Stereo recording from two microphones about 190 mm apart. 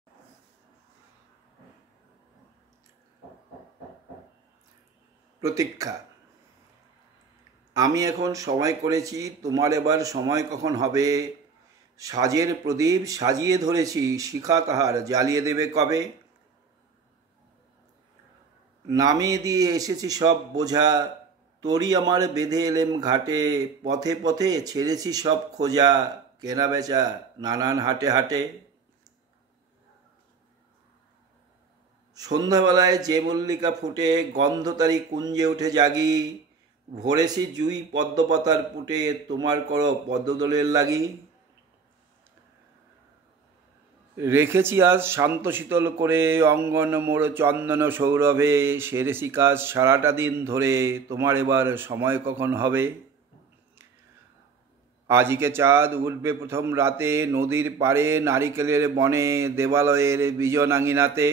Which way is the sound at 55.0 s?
15° right (ahead or behind).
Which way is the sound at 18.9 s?
20° right (ahead or behind).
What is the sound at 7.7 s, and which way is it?
Speech, 20° right (ahead or behind).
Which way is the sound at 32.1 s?
20° right (ahead or behind).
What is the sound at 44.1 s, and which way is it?
A man's voice, 15° right (ahead or behind).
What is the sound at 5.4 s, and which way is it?
Speech, 15° right (ahead or behind).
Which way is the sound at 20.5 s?
20° right (ahead or behind).